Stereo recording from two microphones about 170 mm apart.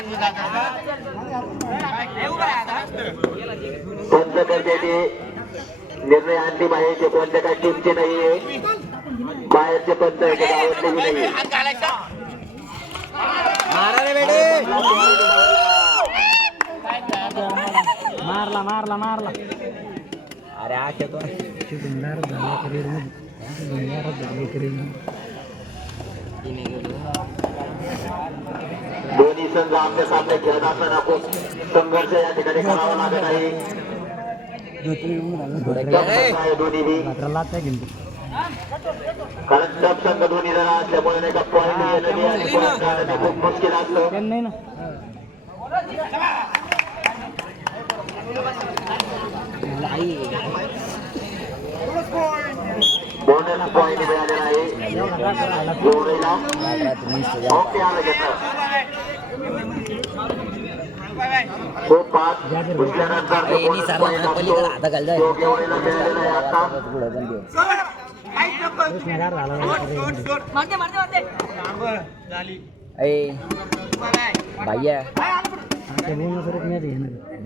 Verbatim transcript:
कोणत्या करण्याचे निर्णय अंतिम आहे ते कोणत्या काय टीमचे नाहीये, बाहेरचे पंच आहे ते आवडले नाहीये. मारला मारला मारला अरे आखे तो दोन्ही संघ आपल्या सामने खेळत असताना खूप संघर्ष या ठिकाणी करावा लागत आहे. दोन्ही कारण टप संघ दोन्ही जण असल्यामुळे नाही का पॉईंट येणं खूप मुश्किल असतं. बोनस पॉईंट मिळालेला आहे जोडीला. ओके आलं घेतलं. तो पाच घुसल्यानंतर बोनस पॉईंट असतो तो जोडीला मिळालेला आहे. आता भैया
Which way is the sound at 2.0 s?
10° right (ahead or behind).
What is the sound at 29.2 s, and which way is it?
A man's voice, 40° right (ahead or behind).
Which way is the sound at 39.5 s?
45° right (ahead or behind).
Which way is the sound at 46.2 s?
45° right (ahead or behind).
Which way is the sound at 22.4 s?
40° right (ahead or behind).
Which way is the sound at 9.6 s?
5° right (ahead or behind).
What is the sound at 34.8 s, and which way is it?
A man's voice, 65° right (ahead or behind).